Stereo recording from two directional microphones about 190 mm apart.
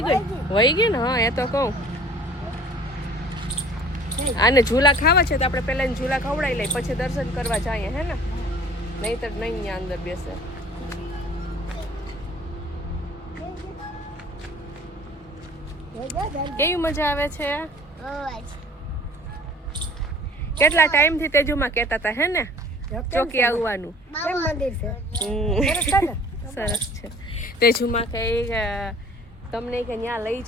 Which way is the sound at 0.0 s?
25° left (ahead or behind).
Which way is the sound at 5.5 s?
15° left (ahead or behind).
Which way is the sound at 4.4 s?
20° left (ahead or behind).